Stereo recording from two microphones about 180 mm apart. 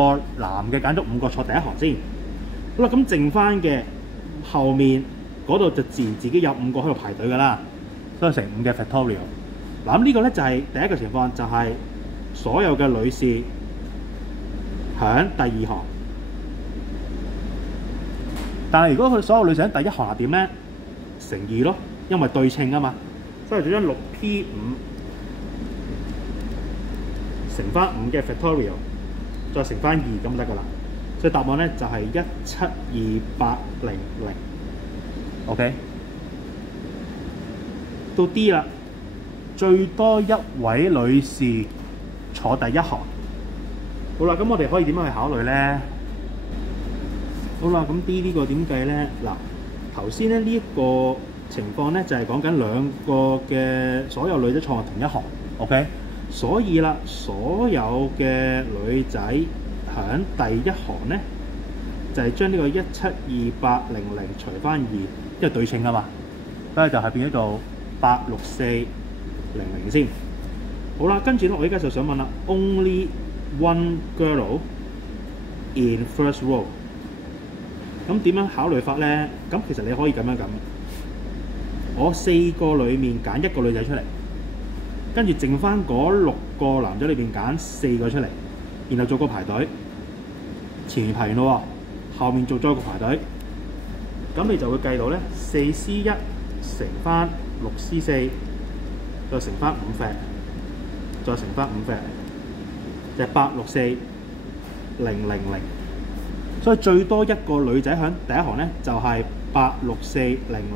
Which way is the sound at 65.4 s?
30° right (ahead or behind).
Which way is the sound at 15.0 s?
30° right (ahead or behind).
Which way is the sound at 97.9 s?
25° right (ahead or behind).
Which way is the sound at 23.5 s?
15° right (ahead or behind).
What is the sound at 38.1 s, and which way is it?
Speech, 35° right (ahead or behind).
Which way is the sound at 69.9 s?
30° right (ahead or behind).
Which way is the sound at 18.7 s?
20° right (ahead or behind).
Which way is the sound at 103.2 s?
25° right (ahead or behind).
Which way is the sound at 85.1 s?
30° right (ahead or behind).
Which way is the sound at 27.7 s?
30° right (ahead or behind).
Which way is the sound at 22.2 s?
35° right (ahead or behind).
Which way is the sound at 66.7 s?
20° right (ahead or behind).